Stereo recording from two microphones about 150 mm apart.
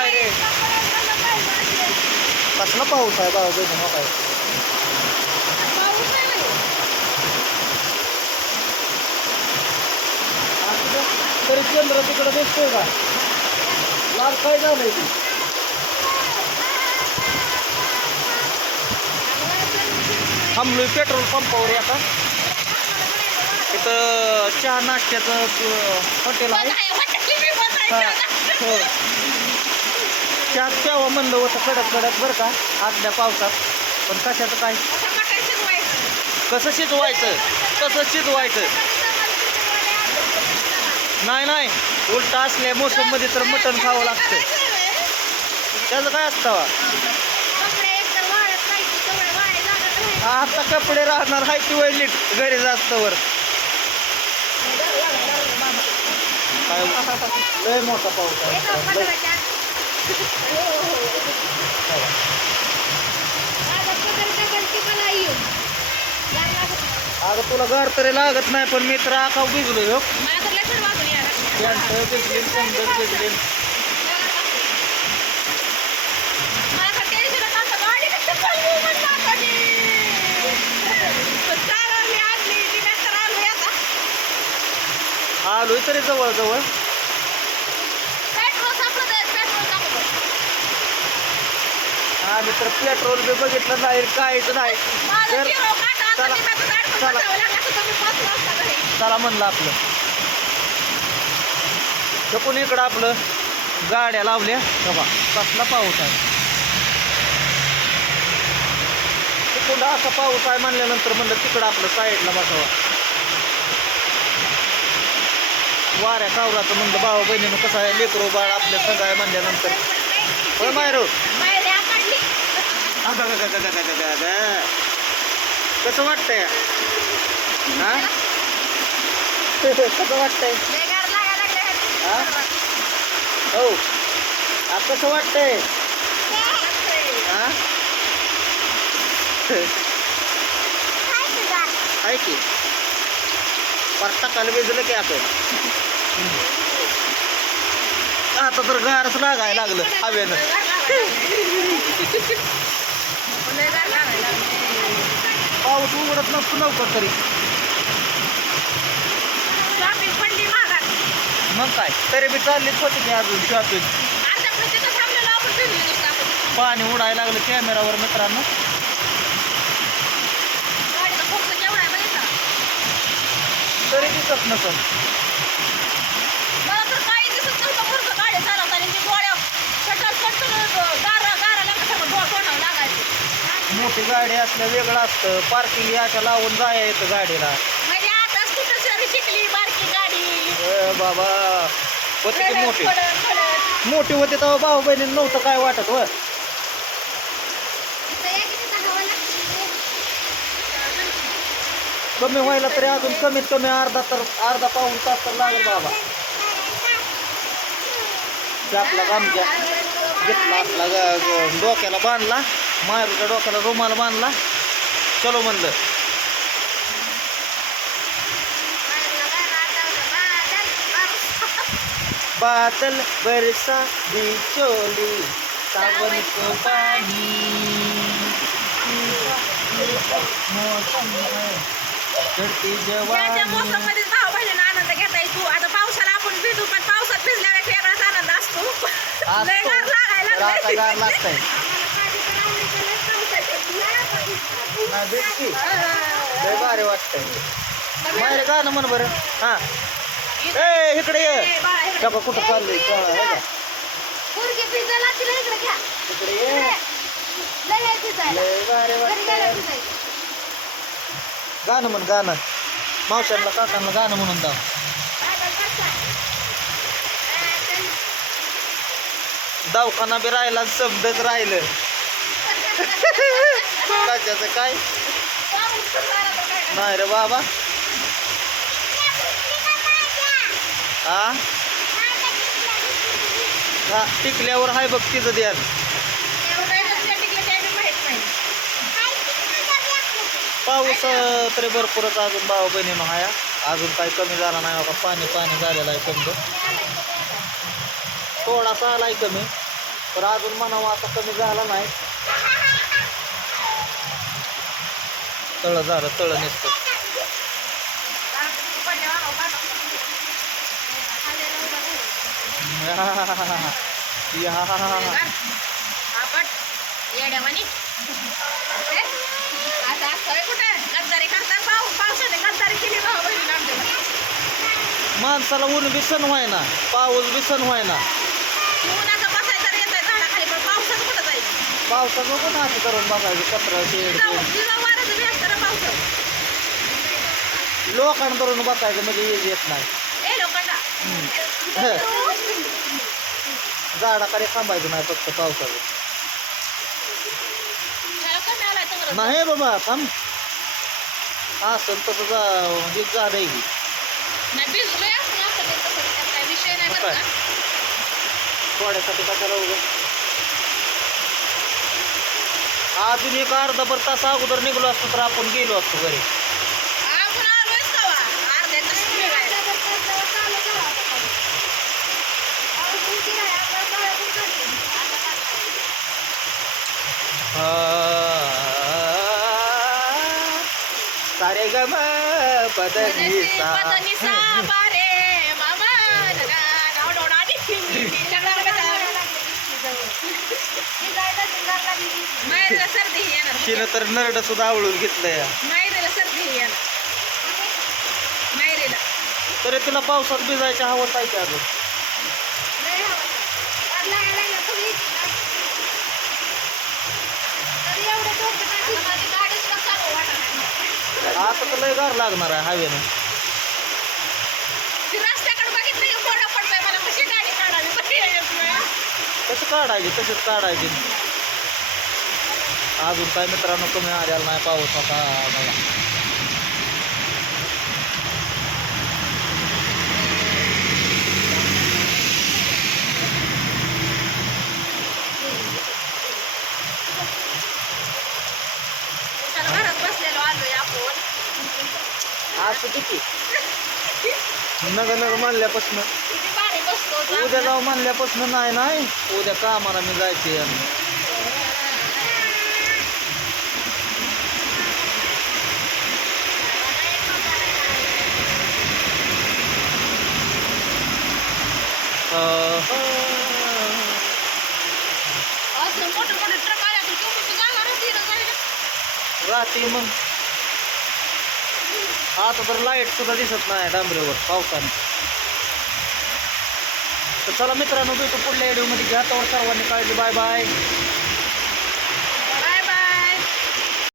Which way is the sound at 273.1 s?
Centre (ahead or behind).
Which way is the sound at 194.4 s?
15° left (ahead or behind).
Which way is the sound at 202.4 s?
15° left (ahead or behind).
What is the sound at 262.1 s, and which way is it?
Speech, 15° left (ahead or behind).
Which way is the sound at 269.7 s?
Centre (ahead or behind).